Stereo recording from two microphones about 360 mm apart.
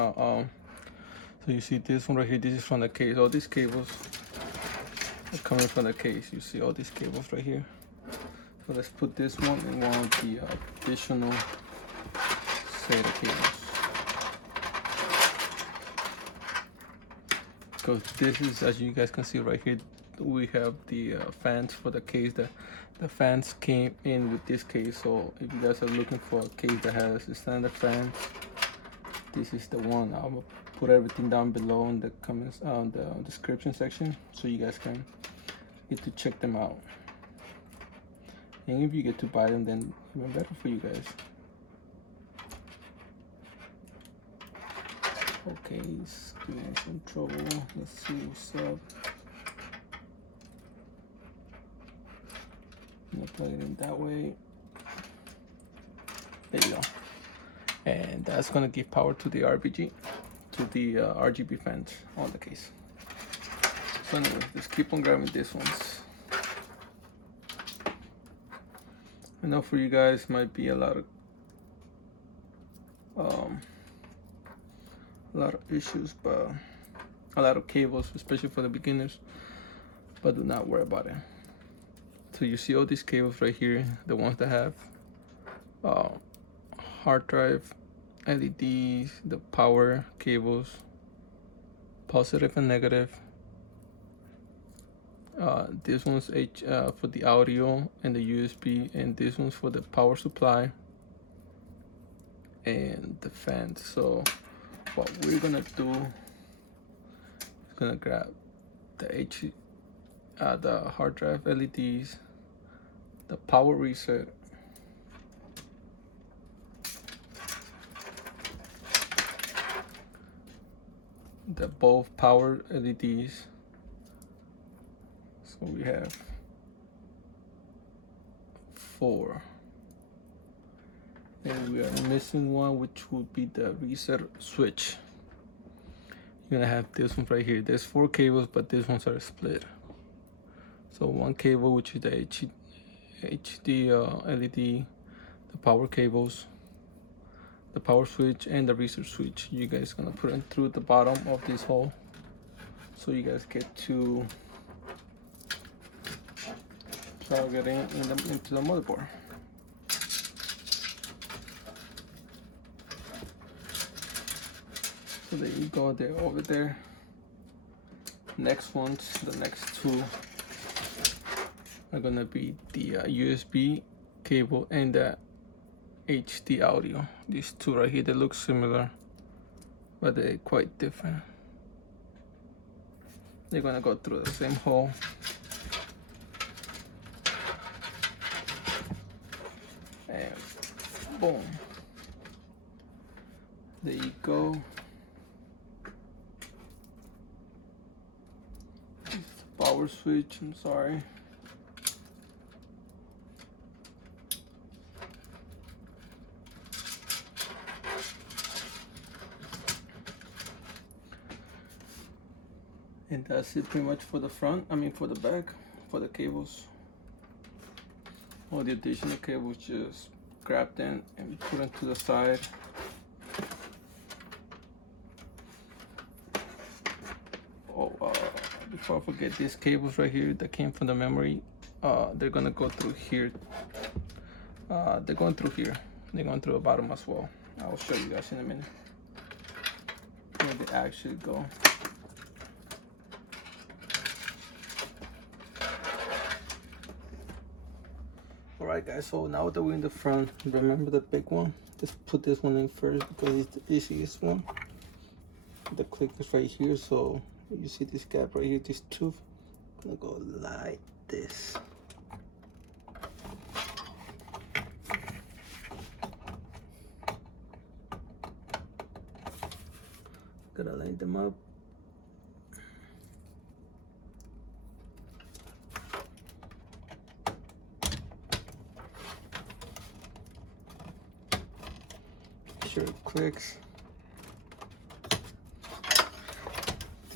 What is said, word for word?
Uh, so you see this one right here, this is from the case. All these cables are coming from the case. You see all these cables right here. So let's put this one in one of the additional set of cables. Because this is, as you guys can see right here, we have the uh, fans for the case. That the fans came in with this case. So if you guys are looking for a case that has standard fans, this is the one. I'll put everything down below in the comments, uh, the description section, so you guys can get to check them out. And if you get to buy them, then even better for you guys. Okay, it's giving some trouble. Let's see what's up. I'm gonna plug it in that way. There you go. And that's gonna give power to the R B G, to the uh, R G B fans on the case. So anyways, just keep on grabbing these ones. I know for you guys might be a lot of um, a lot of issues, but a lot of cables, especially for the beginners. But do not worry about it. So you see all these cables right here, the ones that have uh, hard drive, L E Ds, the power cables, positive and negative. Uh, this one's H uh, for the audio and the U S B, and this one's for the power supply and the fans. So what we're gonna do is gonna grab the H, uh, the hard drive L E Ds, the power reset, the both power L E Ds. So we have four, and we are missing one, which would be the reset switch. You're gonna have this one right here. There's four cables, but these ones are split. So one cable, which is the H D uh, L E D, the power cables, the power switch, and the reset switch. You guys gonna put it through the bottom of this hole, so you guys get to plug it in, in the, into the motherboard. So there you go, they're over there. Next ones, the next two are gonna be the uh, U S B cable and the H D audio. These two right here, they look similar, but they're quite different. They're gonna go through the same hole. And boom. There you go. This is the power switch, I'm sorry. And that's it pretty much for the front, I mean for the back, for the cables. All the additional cables, just grab them and put them to the side. Oh, uh, before I forget, these cables right here that came from the memory, uh, they're gonna go through here. Uh, they're going through here. They're going through the bottom as well. I'll show you guys in a minute where they actually go. Alright guys, so now that we're in the front, remember the big one? Let's put this one in first because it's the easiest one. The click is right here, so you see this gap right here, this tooth. I'm gonna go like this. Gotta line them up. Sure it clicks.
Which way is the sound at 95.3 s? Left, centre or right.
Left.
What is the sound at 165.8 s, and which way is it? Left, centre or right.
Speech, left.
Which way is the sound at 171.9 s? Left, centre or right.
Left.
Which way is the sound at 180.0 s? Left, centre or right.
Left.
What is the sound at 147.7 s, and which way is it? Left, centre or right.
Speech, left.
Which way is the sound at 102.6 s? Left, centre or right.
Left.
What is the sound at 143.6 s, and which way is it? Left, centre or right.
Speech, left.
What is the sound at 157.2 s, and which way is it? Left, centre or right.
Speech, left.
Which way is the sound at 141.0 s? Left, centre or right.
Left.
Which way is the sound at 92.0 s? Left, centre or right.
Left.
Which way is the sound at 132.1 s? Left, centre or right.
Left.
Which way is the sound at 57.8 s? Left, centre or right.
Left.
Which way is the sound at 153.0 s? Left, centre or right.
Left.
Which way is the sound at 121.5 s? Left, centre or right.
Left.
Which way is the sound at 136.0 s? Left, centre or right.
Left.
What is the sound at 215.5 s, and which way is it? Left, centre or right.
Speech, left.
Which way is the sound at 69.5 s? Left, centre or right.
Left.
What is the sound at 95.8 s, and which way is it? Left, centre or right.
Speech, left.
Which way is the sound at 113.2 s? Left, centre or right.
Left.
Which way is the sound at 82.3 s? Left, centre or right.
Left.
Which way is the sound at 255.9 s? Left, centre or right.
Centre.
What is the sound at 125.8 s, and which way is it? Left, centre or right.
Speech, left.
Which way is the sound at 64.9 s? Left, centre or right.
Left.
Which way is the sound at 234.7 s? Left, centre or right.
Left.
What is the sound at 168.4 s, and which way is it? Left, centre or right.
Speech, left.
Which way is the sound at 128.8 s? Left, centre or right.
Left.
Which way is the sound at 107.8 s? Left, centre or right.
Left.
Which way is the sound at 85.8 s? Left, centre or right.
Left.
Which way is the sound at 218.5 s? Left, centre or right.
Left.